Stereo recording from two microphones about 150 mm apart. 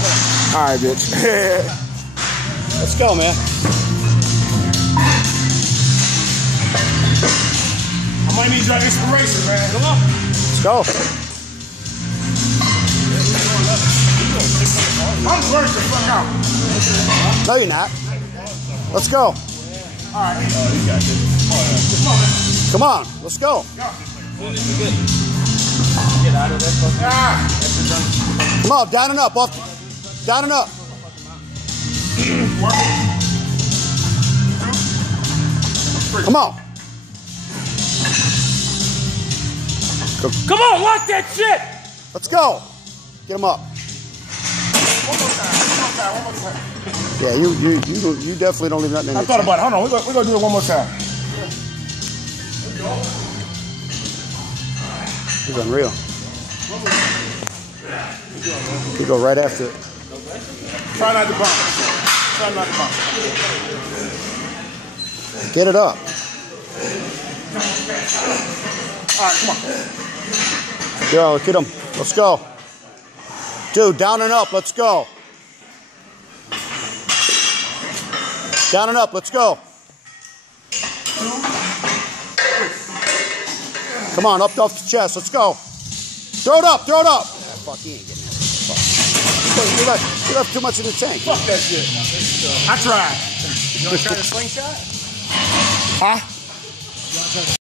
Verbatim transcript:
All right, bitch. Let's go, man. I might need your inspiration, man. Come on. Let's go. I'm burnt the fuck out. No, you're not. Let's go. All right. Oh, you got this. Come on, let's go. Get out of there. Come on, down and up. Off. Down and up. Come on. Come on, lock that shit. Let's go. Get him up. One more time. One more time. One more time. Yeah, you you you you definitely don't leave nothing in there. I thought about it. Hold on. We're gonna, we're gonna do it one more time. He's unreal. We go right after it. Try not to bump. Try not to bump. Get it up. All right, come on. Yo, look at him. Let's go. Dude, down and up. Let's go. Down and up. Let's go. Come on, up off the chest. Let's go. Throw it up. Throw it up. Yeah, fuck, he ain't getting that. Fuck. You left, you left too much in the tank. Fuck that shit. I tried. You want to try the slingshot? Huh?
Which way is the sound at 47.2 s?
25° right (ahead or behind).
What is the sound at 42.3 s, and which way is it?
Speech, 20° right (ahead or behind).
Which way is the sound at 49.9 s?
35° right (ahead or behind).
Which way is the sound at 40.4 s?
5° right (ahead or behind).